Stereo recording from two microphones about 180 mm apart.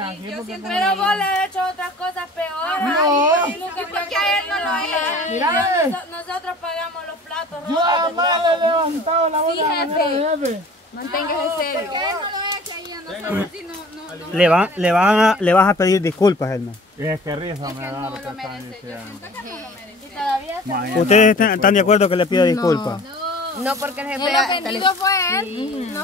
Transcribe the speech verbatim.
Yo siempre lo le he hecho otras cosas peores. No. Y nunca porque a él no lo he hecho. Mira, nosotros pagamos los platos. Yo jamás le he levantado la voz. Sí, jefe. Manténgase serio. Porque él no lo ha hecho ahí a nosotros. Si no, no, no le, van, le, van a, le vas a pedir disculpas, hermano. Es que risa me da lo que están diciendo. ¿Ustedes están, están de acuerdo que le pida disculpas? No, no porque el jefe... El ofendido fue él.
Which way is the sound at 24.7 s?
25° left (ahead or behind).